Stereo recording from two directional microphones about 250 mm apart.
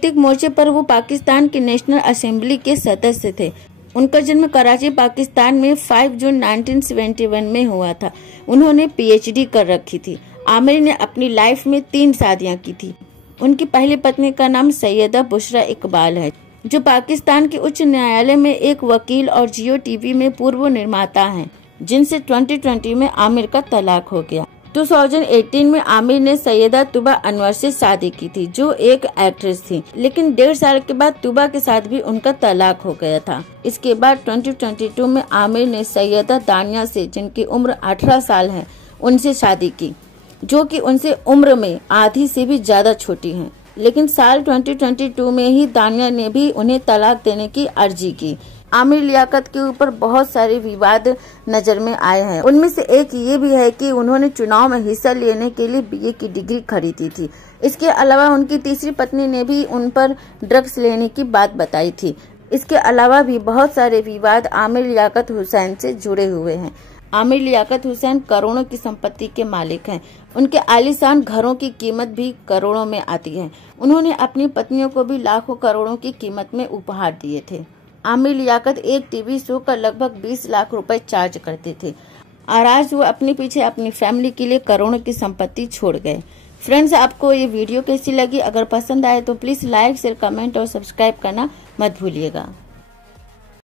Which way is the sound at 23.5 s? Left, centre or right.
Left.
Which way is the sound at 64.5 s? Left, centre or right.
Centre.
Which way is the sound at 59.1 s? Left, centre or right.
Centre.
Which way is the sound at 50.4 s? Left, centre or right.
Centre.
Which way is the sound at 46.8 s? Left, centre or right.
Left.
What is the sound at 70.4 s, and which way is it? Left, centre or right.
A woman's voice, left.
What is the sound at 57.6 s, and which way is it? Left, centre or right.
A woman's voice, centre.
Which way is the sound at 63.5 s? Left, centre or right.
Centre.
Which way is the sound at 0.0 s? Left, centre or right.
Left.